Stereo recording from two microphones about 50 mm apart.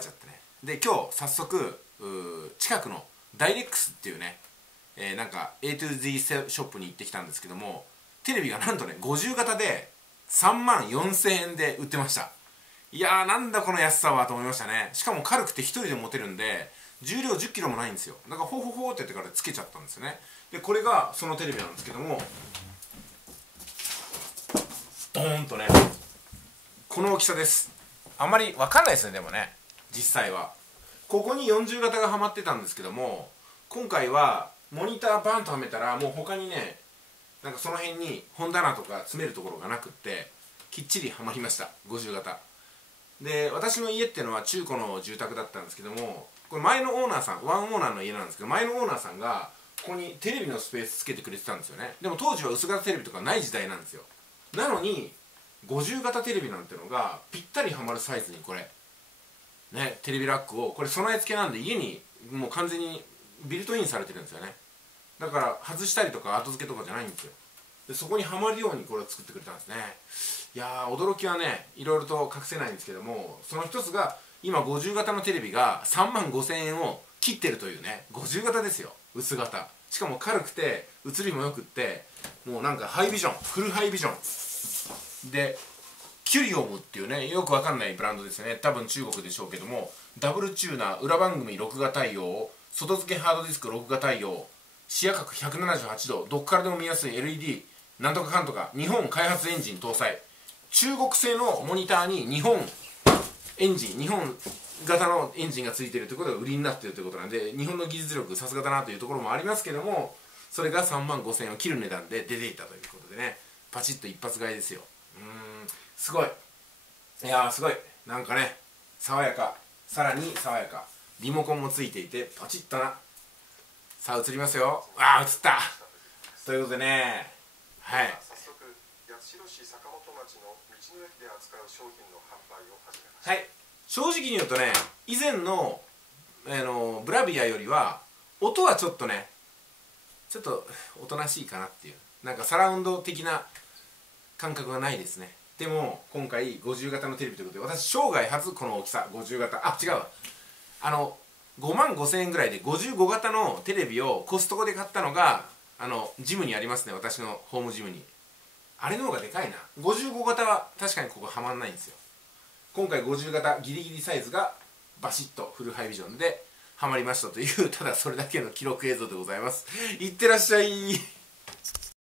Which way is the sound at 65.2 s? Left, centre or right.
Centre.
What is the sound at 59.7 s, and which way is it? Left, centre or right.
Speech, centre.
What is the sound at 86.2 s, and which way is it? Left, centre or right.
Speech, centre.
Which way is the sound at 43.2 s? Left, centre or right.
Centre.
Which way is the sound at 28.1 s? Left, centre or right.
Left.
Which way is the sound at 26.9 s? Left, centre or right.
Centre.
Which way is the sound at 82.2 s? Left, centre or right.
Centre.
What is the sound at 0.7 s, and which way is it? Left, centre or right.
Speech, centre.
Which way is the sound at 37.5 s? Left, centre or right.
Centre.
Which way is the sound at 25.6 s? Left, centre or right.
Right.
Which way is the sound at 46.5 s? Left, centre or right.
Centre.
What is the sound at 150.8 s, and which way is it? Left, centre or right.
Speech, centre.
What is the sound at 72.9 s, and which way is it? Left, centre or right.
Speech, centre.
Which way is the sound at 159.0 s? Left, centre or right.
Centre.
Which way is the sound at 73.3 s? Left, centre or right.
Centre.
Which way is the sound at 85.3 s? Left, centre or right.
Centre.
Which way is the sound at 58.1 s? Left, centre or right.
Centre.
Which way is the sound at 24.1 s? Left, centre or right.
Centre.